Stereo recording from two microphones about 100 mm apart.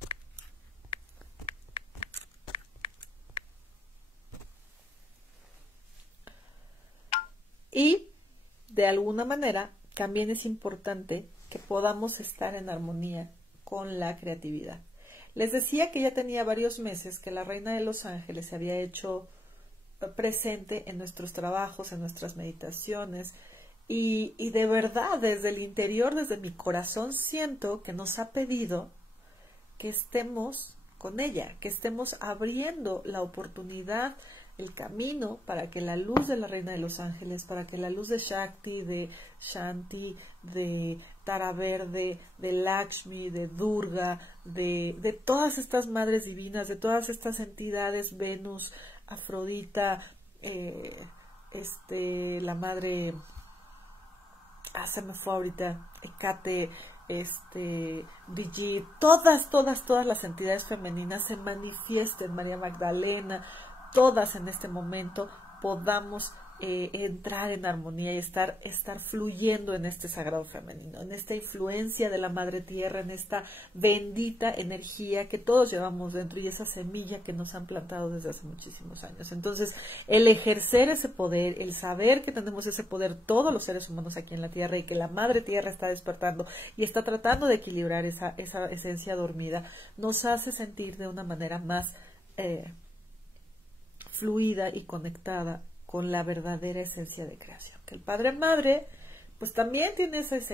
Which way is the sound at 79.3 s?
20° right (ahead or behind).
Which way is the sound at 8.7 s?
15° right (ahead or behind).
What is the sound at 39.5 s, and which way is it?
Speech, 20° right (ahead or behind).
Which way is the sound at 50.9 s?
40° left (ahead or behind).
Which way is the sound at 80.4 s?
20° right (ahead or behind).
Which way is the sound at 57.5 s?
55° left (ahead or behind).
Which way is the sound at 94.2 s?
20° right (ahead or behind).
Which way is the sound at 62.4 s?
30° right (ahead or behind).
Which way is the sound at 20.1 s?
20° right (ahead or behind).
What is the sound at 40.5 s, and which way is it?
Speech, 20° right (ahead or behind).